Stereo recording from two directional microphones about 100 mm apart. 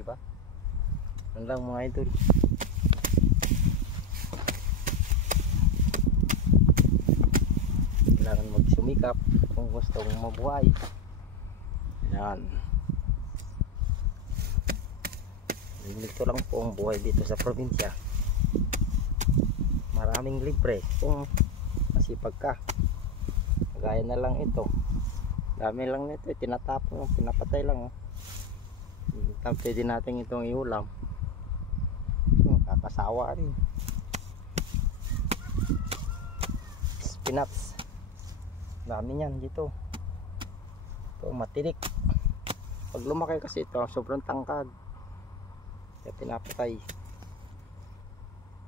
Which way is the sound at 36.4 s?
80° right.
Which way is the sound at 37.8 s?
60° right (ahead or behind).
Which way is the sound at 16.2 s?
10° right (ahead or behind).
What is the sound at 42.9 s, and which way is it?
Speech, 15° left (ahead or behind).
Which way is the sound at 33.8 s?
90° right.